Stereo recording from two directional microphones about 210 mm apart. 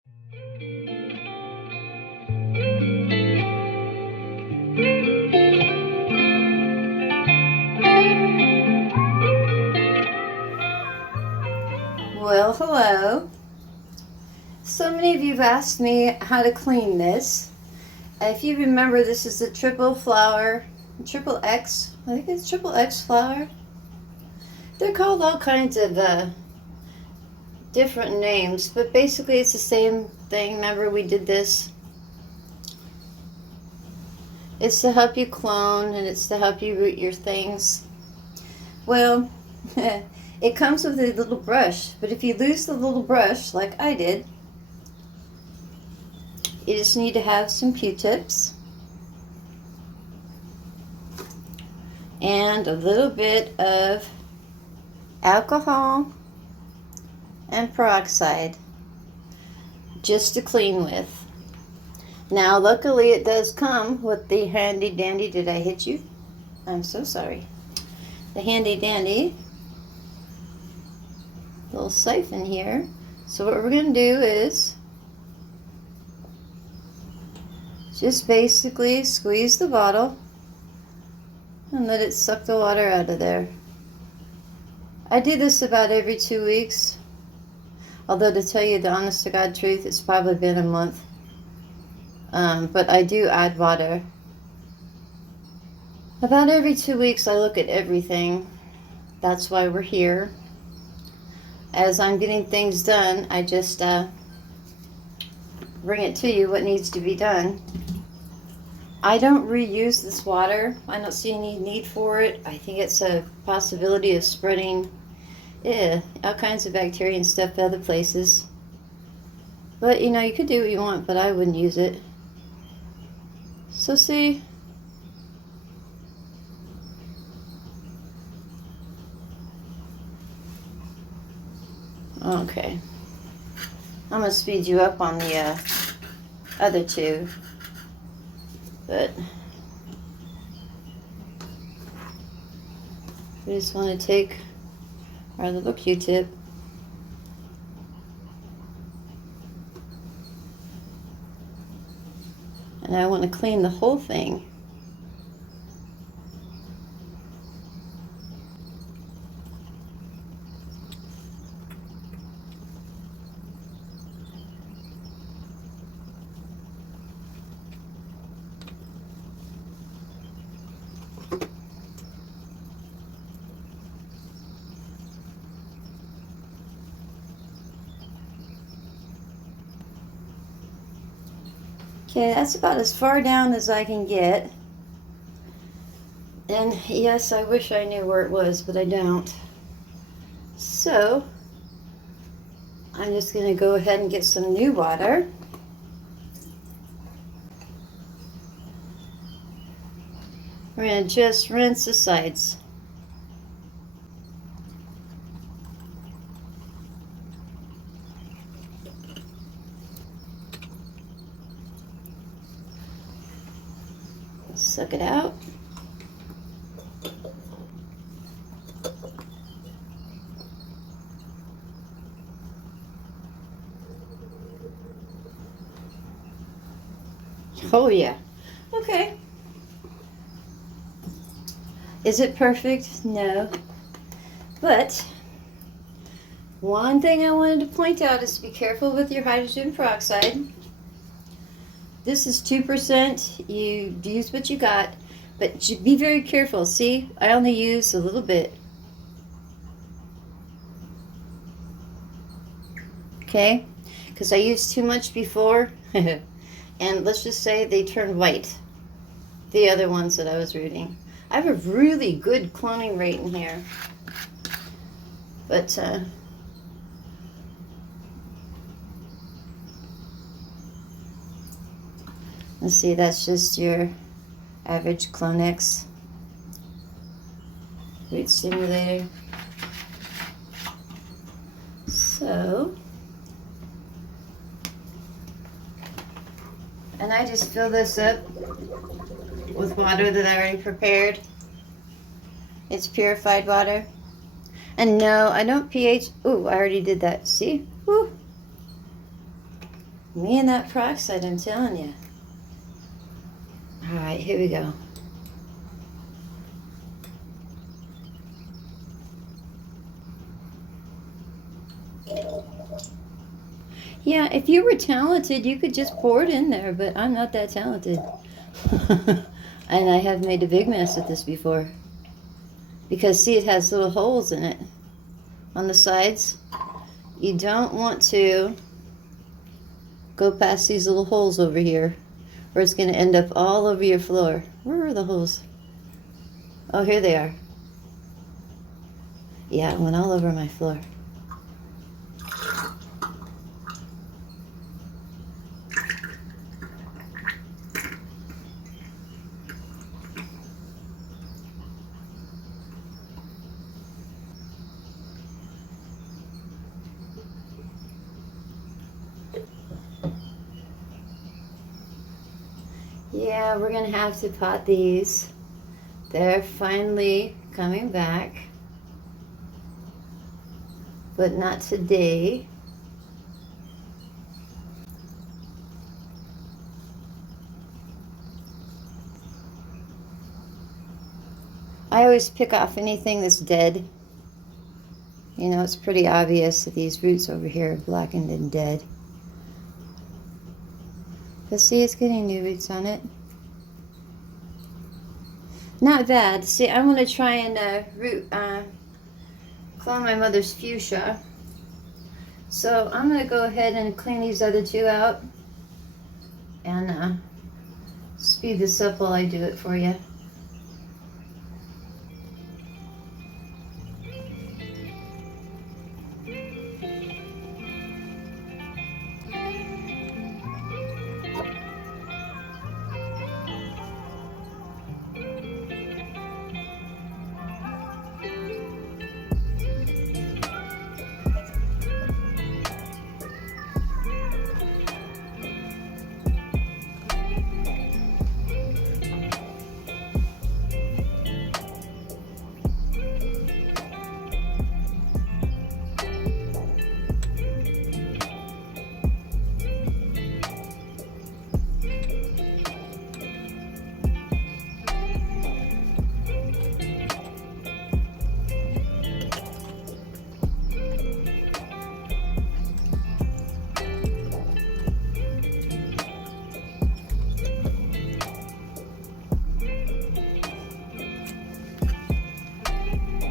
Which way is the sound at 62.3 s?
20° right (ahead or behind).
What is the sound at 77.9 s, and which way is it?
A woman's voice, 20° right (ahead or behind).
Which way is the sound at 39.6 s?
15° right (ahead or behind).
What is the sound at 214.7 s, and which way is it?
Speech, 30° right (ahead or behind).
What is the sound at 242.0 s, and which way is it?
Speech, 20° right (ahead or behind).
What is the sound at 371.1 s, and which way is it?
A woman's voice, 40° right (ahead or behind).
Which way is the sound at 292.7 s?
20° right (ahead or behind).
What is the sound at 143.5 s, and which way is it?
Speech, 35° right (ahead or behind).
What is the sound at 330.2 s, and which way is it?
A woman's voice, 25° right (ahead or behind).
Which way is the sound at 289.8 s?
55° right (ahead or behind).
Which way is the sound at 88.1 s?
20° right (ahead or behind).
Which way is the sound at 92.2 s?
15° right (ahead or behind).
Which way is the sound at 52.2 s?
30° right (ahead or behind).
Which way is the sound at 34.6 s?
25° right (ahead or behind).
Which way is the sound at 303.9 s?
35° right (ahead or behind).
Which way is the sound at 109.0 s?
5° right (ahead or behind).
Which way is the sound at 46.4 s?
30° right (ahead or behind).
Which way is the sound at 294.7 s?
Centre (ahead or behind).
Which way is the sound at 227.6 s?
35° right (ahead or behind).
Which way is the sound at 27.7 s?
35° right (ahead or behind).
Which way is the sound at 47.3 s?
20° right (ahead or behind).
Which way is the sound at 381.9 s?
30° right (ahead or behind).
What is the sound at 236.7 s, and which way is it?
A woman's voice, 35° right (ahead or behind).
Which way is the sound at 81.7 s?
15° right (ahead or behind).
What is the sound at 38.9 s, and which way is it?
A woman's voice, 15° right (ahead or behind).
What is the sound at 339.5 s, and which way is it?
Speech, 30° right (ahead or behind).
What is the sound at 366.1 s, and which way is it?
A woman's voice, 40° right (ahead or behind).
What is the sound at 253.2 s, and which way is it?
A woman's voice, 25° right (ahead or behind).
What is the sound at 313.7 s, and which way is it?
A woman's voice, 30° right (ahead or behind).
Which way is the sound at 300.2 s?
30° right (ahead or behind).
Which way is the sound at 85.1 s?
20° right (ahead or behind).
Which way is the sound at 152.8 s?
25° right (ahead or behind).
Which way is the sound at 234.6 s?
25° right (ahead or behind).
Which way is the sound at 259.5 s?
35° right (ahead or behind).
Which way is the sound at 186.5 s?
40° right (ahead or behind).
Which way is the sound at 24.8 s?
20° right (ahead or behind).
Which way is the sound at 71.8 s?
20° right (ahead or behind).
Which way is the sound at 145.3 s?
25° right (ahead or behind).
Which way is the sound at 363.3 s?
40° right (ahead or behind).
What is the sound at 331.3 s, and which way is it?
Speech, 25° right (ahead or behind).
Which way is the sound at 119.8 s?
25° right (ahead or behind).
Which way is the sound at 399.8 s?
50° right (ahead or behind).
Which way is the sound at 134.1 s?
15° right (ahead or behind).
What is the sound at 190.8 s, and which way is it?
A woman's voice, 35° right (ahead or behind).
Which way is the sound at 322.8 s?
25° right (ahead or behind).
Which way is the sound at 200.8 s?
30° right (ahead or behind).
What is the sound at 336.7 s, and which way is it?
Speech, 30° right (ahead or behind).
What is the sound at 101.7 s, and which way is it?
Speech, 20° right (ahead or behind).